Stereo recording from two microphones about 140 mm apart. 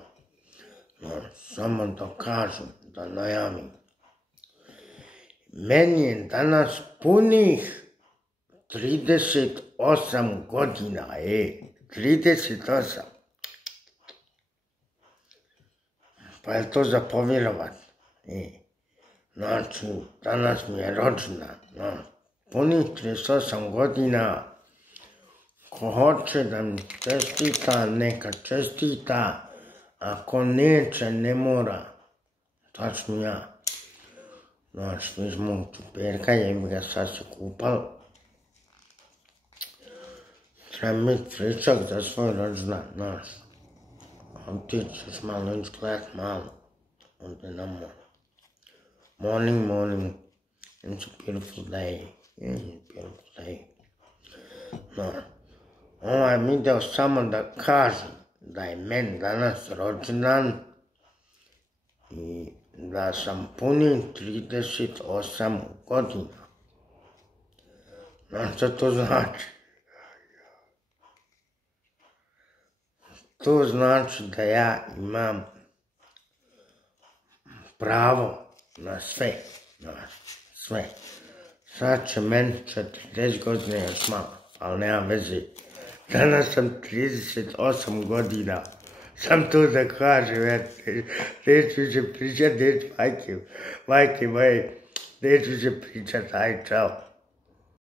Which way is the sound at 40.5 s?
5° right (ahead or behind).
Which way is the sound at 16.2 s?
5° right (ahead or behind).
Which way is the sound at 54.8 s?
10° right (ahead or behind).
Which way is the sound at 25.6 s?
15° right (ahead or behind).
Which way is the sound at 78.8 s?
10° right (ahead or behind).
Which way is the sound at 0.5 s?
5° right (ahead or behind).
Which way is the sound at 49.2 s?
5° right (ahead or behind).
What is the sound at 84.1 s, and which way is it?
Speech, 10° right (ahead or behind).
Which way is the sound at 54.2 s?
5° right (ahead or behind).